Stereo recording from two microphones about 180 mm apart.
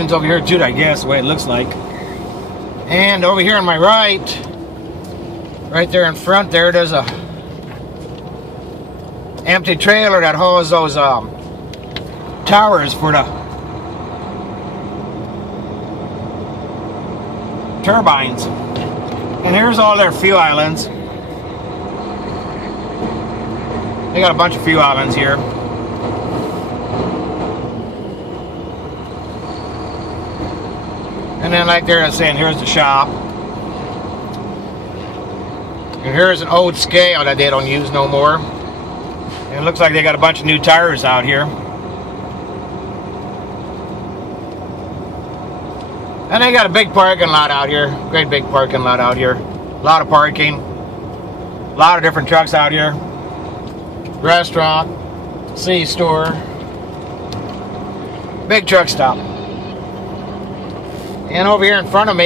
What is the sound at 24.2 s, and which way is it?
Speech, 10° right (ahead or behind).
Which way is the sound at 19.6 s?
20° right (ahead or behind).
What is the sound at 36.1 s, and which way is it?
Speech, centre (ahead or behind).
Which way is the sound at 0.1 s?
5° right (ahead or behind).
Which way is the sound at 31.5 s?
10° right (ahead or behind).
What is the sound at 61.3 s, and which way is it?
Speech, centre (ahead or behind).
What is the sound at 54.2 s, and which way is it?
Speech, centre (ahead or behind).